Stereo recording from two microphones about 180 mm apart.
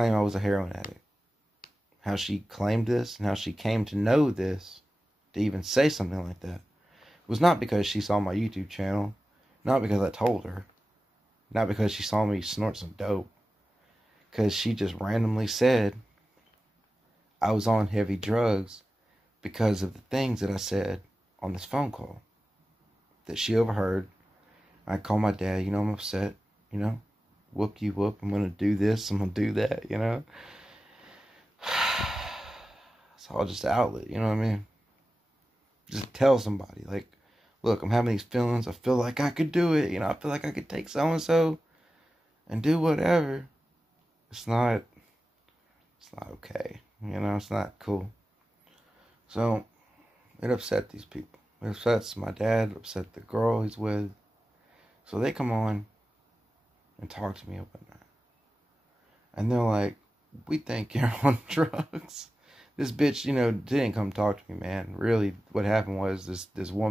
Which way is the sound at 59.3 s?
5° right (ahead or behind).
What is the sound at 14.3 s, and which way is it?
Speech, centre (ahead or behind).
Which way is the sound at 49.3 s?
5° right (ahead or behind).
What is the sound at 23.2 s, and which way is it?
Speech, 5° right (ahead or behind).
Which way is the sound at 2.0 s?
Centre (ahead or behind).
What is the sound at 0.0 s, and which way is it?
Speech, centre (ahead or behind).